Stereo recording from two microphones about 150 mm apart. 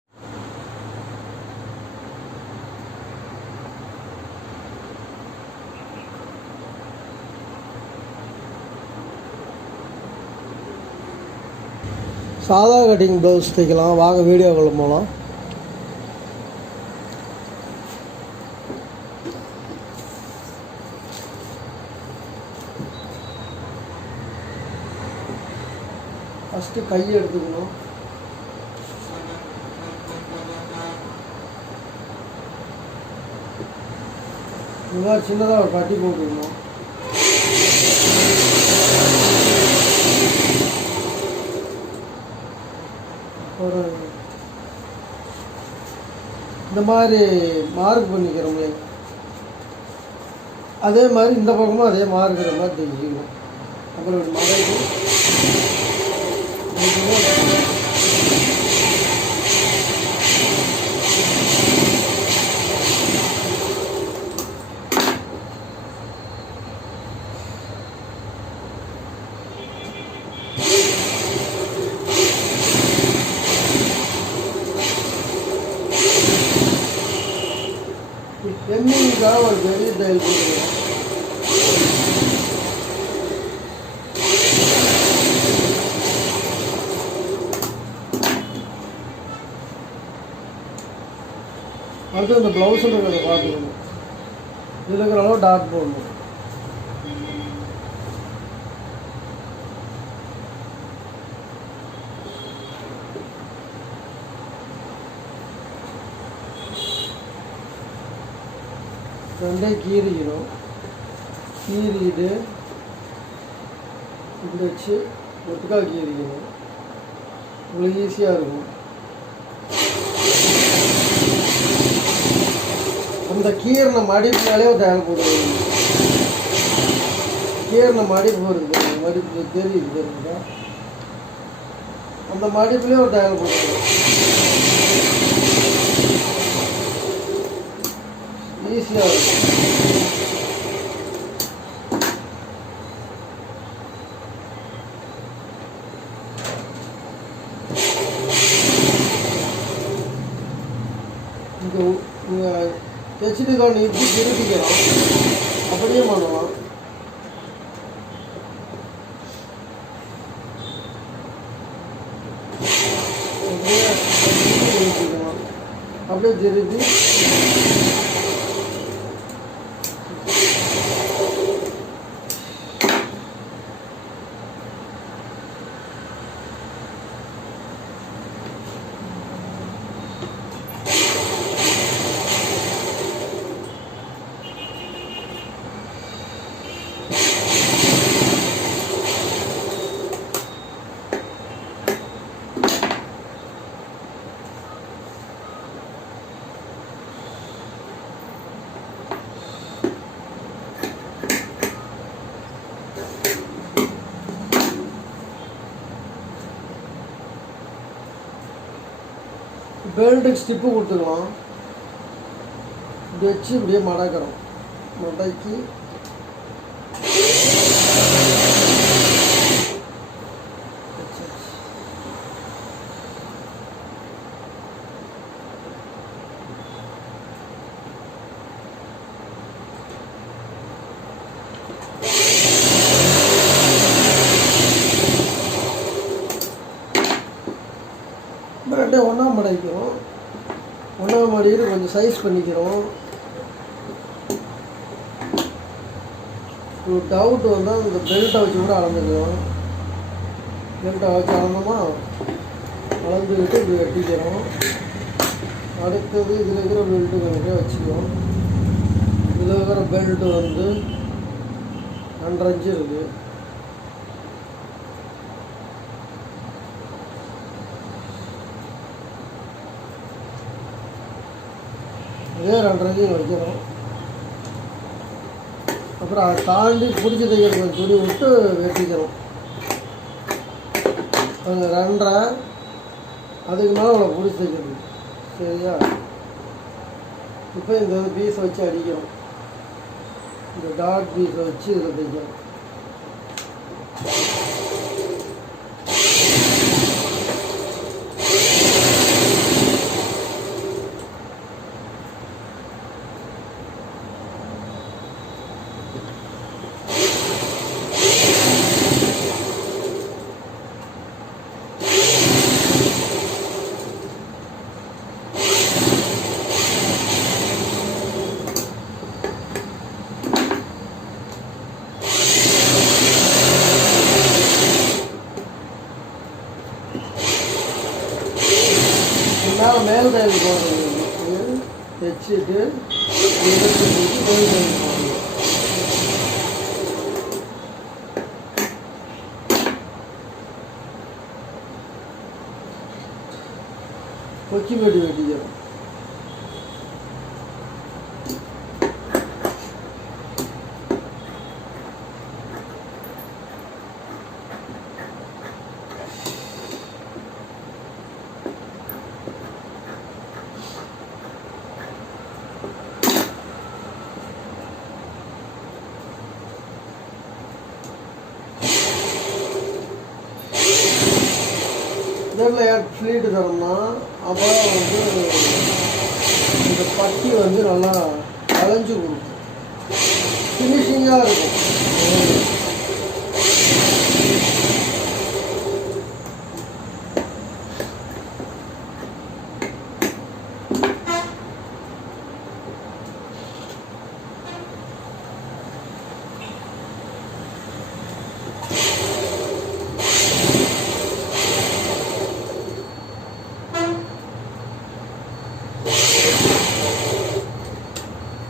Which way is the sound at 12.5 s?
40° right (ahead or behind).